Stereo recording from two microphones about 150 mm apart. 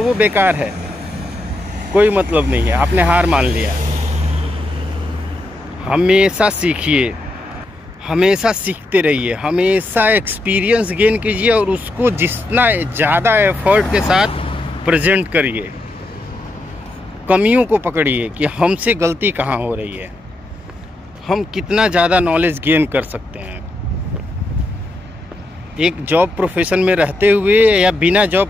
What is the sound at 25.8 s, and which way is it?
Speech, 10° right (ahead or behind).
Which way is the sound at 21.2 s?
Centre (ahead or behind).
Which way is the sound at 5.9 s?
5° right (ahead or behind).